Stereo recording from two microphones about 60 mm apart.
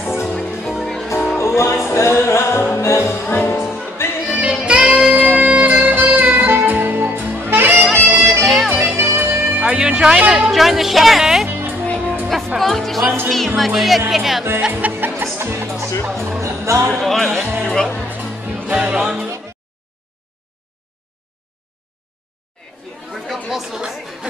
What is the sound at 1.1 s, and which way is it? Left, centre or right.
Music, left.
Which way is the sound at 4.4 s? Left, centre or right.
Centre.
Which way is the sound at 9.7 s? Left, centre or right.
Centre.